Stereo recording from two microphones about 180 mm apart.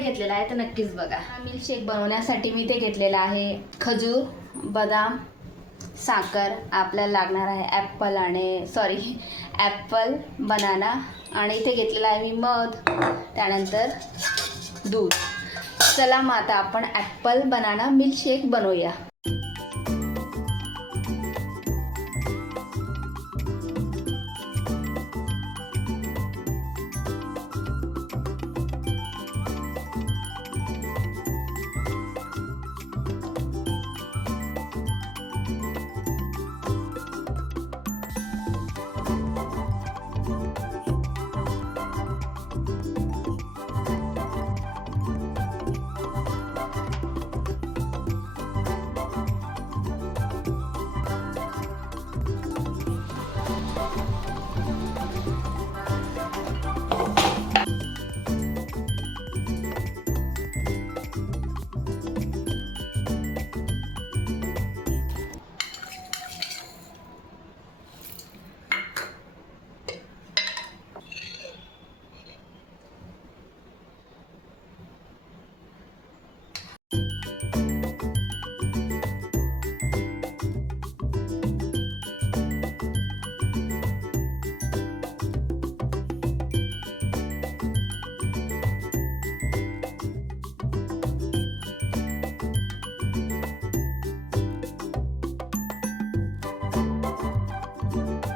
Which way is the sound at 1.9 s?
20° left (ahead or behind).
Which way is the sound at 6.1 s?
20° left (ahead or behind).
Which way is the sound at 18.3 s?
20° left (ahead or behind).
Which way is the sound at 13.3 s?
15° left (ahead or behind).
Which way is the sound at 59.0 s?
Centre (ahead or behind).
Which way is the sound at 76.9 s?
5° left (ahead or behind).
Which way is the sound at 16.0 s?
20° left (ahead or behind).